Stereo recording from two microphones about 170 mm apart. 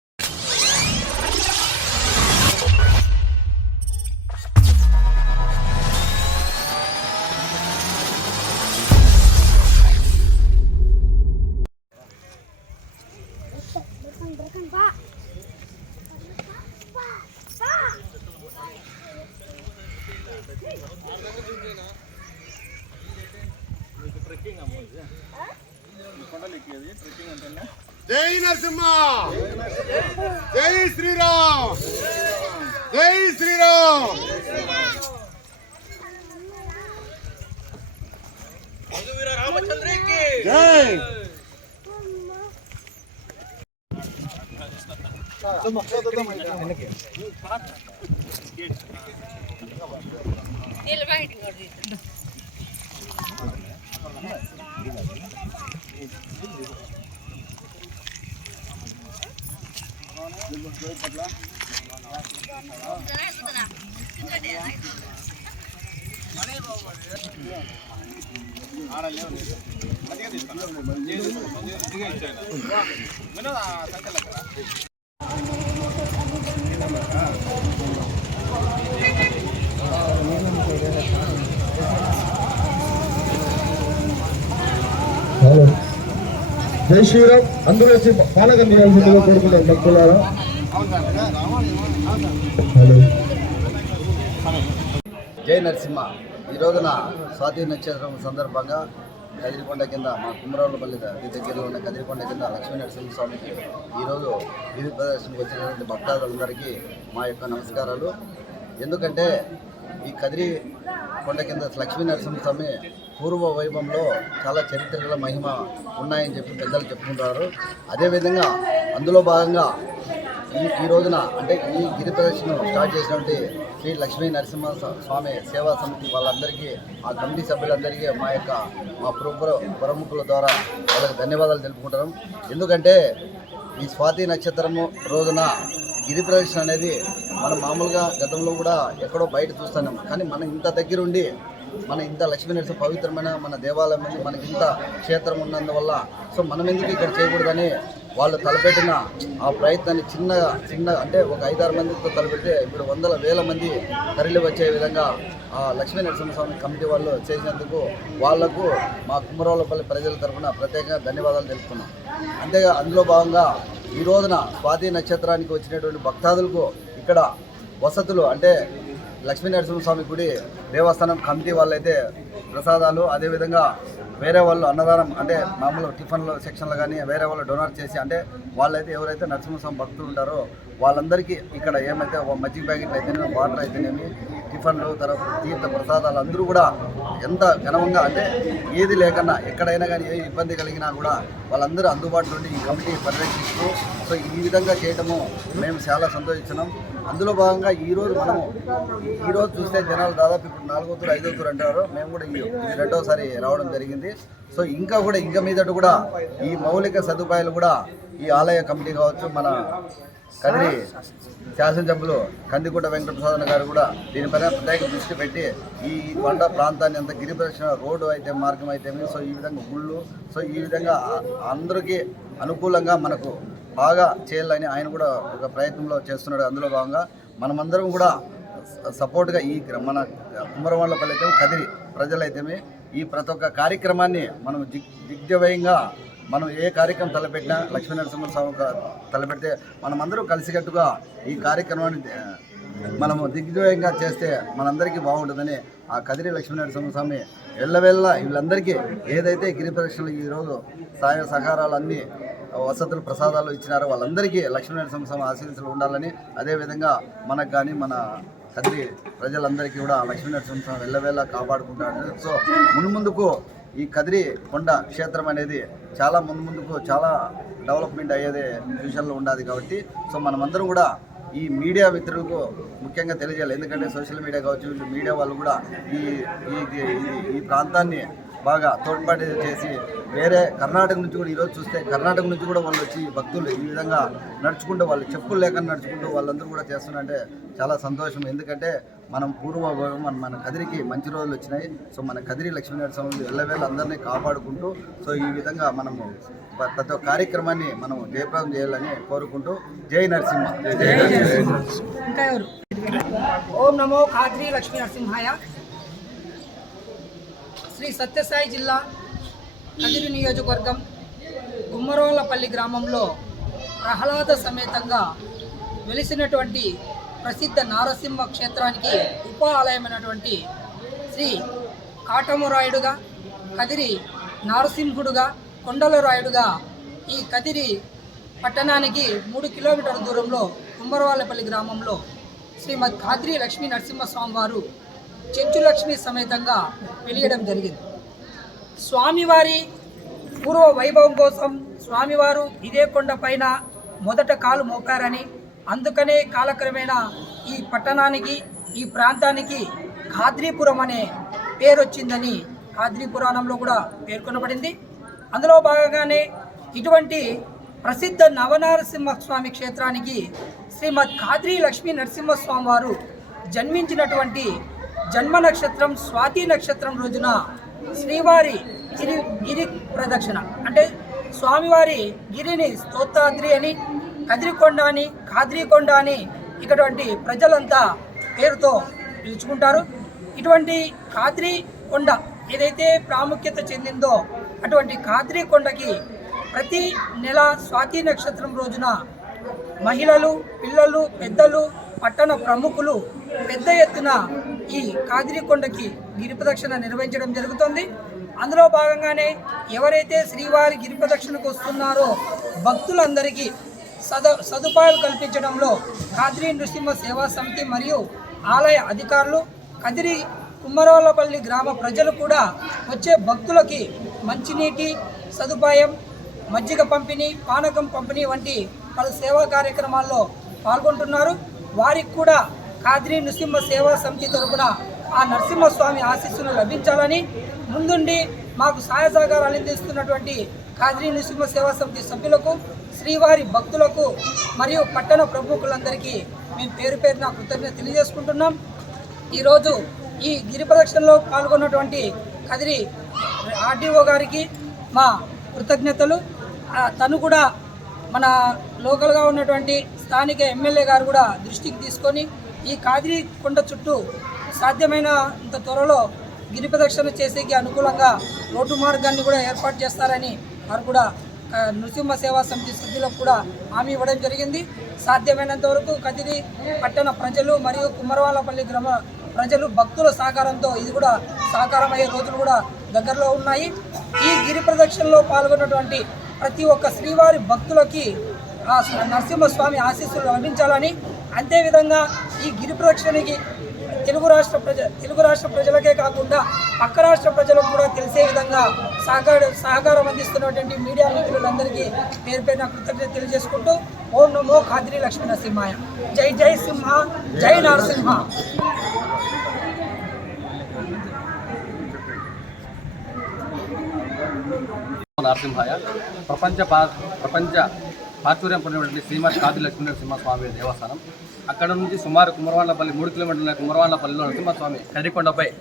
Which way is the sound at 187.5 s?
5° left (ahead or behind).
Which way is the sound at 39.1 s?
45° left (ahead or behind).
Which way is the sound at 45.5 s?
55° left (ahead or behind).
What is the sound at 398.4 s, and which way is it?
A man's voice, 5° left (ahead or behind).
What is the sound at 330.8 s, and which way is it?
A woman's voice, 10° left (ahead or behind).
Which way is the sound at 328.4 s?
10° left (ahead or behind).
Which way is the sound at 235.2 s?
10° left (ahead or behind).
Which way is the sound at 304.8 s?
15° left (ahead or behind).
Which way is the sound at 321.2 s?
45° left (ahead or behind).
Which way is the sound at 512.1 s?
15° left (ahead or behind).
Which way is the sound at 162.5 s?
20° left (ahead or behind).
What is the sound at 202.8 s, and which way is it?
A man's voice, 5° left (ahead or behind).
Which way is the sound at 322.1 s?
10° left (ahead or behind).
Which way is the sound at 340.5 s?
15° left (ahead or behind).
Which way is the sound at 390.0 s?
5° left (ahead or behind).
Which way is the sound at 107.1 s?
15° left (ahead or behind).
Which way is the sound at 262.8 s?
5° left (ahead or behind).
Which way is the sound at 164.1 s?
15° left (ahead or behind).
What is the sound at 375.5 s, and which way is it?
A woman's voice, 5° left (ahead or behind).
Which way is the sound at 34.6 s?
15° right (ahead or behind).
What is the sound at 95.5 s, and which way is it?
Speech, 20° left (ahead or behind).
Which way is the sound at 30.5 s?
30° left (ahead or behind).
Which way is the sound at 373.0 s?
5° left (ahead or behind).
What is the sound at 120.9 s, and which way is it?
Speech, 20° left (ahead or behind).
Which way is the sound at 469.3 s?
5° left (ahead or behind).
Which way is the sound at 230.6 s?
Centre (ahead or behind).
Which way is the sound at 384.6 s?
5° left (ahead or behind).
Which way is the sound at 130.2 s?
15° left (ahead or behind).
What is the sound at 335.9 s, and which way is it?
A woman's voice, 15° left (ahead or behind).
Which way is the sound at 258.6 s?
5° left (ahead or behind).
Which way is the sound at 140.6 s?
20° left (ahead or behind).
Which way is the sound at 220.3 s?
Centre (ahead or behind).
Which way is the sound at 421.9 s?
Centre (ahead or behind).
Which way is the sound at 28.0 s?
30° left (ahead or behind).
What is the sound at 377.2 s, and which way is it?
A woman's voice, 5° left (ahead or behind).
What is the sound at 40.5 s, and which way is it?
Speech, 60° right (ahead or behind).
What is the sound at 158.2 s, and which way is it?
Speech, 20° left (ahead or behind).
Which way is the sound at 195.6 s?
5° left (ahead or behind).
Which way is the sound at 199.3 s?
10° left (ahead or behind).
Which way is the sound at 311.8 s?
10° left (ahead or behind).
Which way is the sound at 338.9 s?
10° left (ahead or behind).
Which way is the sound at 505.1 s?
10° left (ahead or behind).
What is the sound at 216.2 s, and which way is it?
A man's voice, centre (ahead or behind).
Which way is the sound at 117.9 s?
20° left (ahead or behind).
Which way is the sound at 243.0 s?
5° left (ahead or behind).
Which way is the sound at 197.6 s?
5° left (ahead or behind).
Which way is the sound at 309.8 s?
15° left (ahead or behind).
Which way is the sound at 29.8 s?
45° left (ahead or behind).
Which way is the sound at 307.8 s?
15° left (ahead or behind).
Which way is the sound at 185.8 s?
5° left (ahead or behind).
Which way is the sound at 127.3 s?
15° left (ahead or behind).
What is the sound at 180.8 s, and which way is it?
A man's voice, 10° left (ahead or behind).